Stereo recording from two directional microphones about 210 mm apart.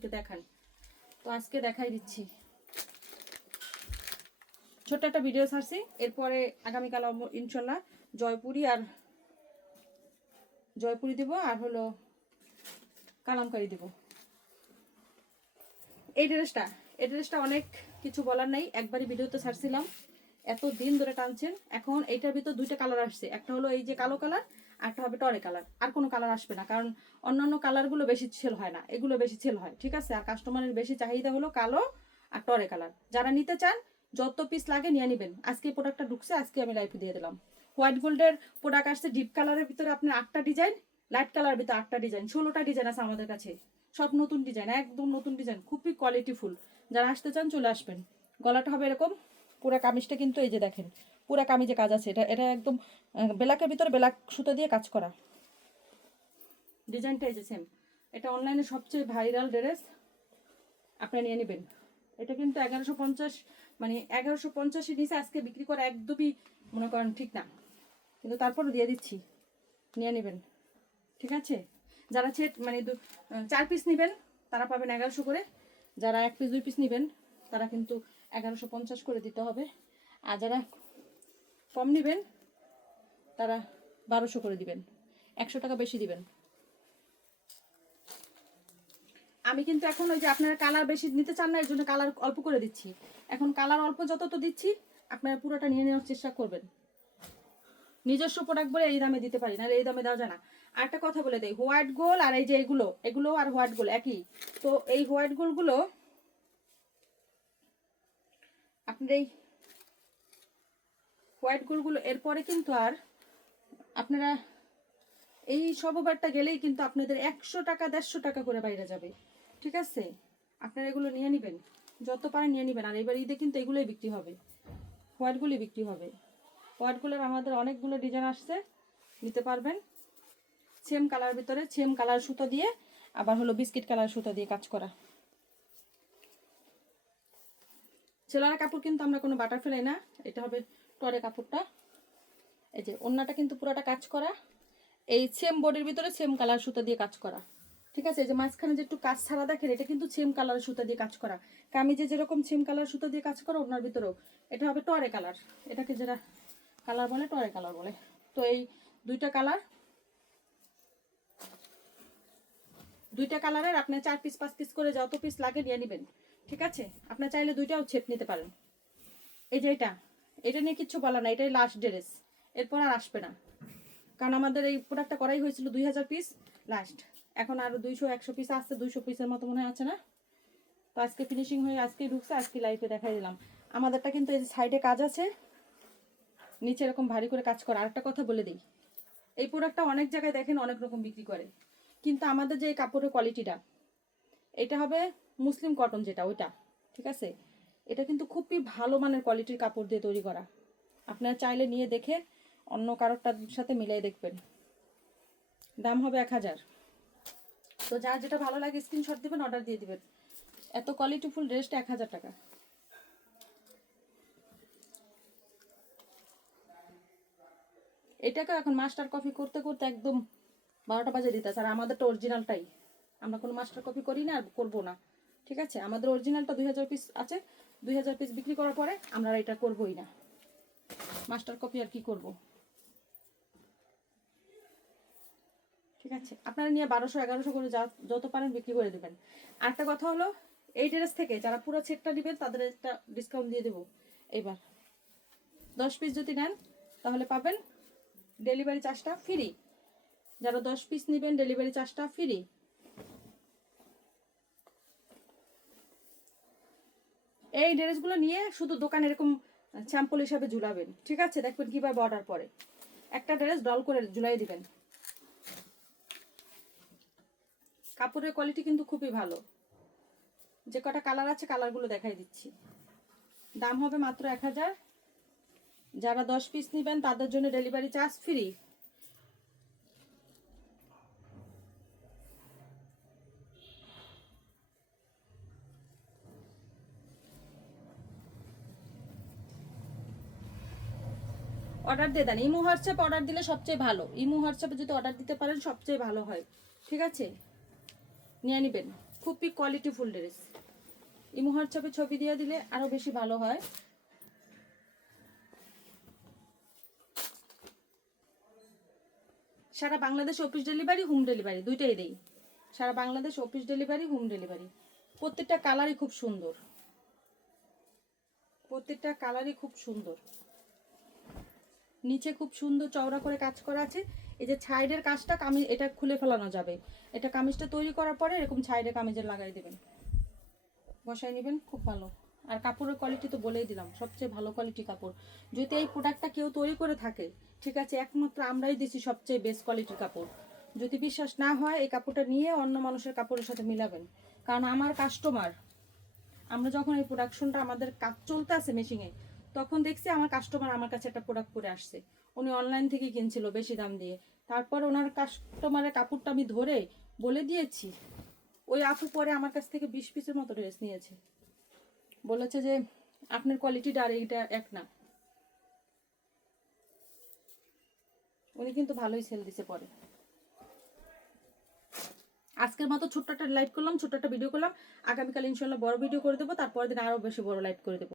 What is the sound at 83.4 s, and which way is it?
Speech, 20° right (ahead or behind).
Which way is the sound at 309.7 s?
15° right (ahead or behind).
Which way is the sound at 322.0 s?
20° right (ahead or behind).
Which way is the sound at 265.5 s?
50° left (ahead or behind).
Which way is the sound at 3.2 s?
50° left (ahead or behind).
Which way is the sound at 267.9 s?
15° right (ahead or behind).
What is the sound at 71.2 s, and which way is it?
Speech, 20° right (ahead or behind).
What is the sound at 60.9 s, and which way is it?
A woman's voice, 25° right (ahead or behind).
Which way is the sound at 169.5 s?
20° right (ahead or behind).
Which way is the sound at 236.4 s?
15° right (ahead or behind).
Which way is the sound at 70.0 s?
20° right (ahead or behind).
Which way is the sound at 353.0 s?
15° right (ahead or behind).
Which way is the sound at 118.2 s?
15° right (ahead or behind).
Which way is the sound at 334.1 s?
20° right (ahead or behind).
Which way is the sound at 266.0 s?
50° left (ahead or behind).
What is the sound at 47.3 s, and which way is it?
Speech, 20° right (ahead or behind).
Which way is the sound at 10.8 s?
20° right (ahead or behind).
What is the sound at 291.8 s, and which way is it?
A woman's voice, 15° right (ahead or behind).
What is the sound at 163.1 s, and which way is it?
A woman's voice, 20° right (ahead or behind).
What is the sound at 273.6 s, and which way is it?
Speech, 20° right (ahead or behind).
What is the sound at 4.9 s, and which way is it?
Speech, 25° right (ahead or behind).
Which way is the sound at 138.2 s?
15° right (ahead or behind).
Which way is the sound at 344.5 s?
15° right (ahead or behind).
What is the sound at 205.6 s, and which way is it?
A woman's voice, 25° right (ahead or behind).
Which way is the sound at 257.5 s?
20° right (ahead or behind).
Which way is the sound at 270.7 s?
15° right (ahead or behind).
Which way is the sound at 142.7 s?
20° right (ahead or behind).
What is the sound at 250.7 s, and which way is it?
A woman's voice, 20° right (ahead or behind).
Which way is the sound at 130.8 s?
15° right (ahead or behind).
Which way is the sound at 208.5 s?
15° right (ahead or behind).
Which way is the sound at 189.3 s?
15° right (ahead or behind).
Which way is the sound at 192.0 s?
15° right (ahead or behind).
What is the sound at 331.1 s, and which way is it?
Speech, 15° right (ahead or behind).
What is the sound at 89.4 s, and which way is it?
Speech, 15° right (ahead or behind).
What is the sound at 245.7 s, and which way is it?
A woman's voice, 20° right (ahead or behind).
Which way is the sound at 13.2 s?
20° right (ahead or behind).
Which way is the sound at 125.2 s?
25° right (ahead or behind).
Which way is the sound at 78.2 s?
15° right (ahead or behind).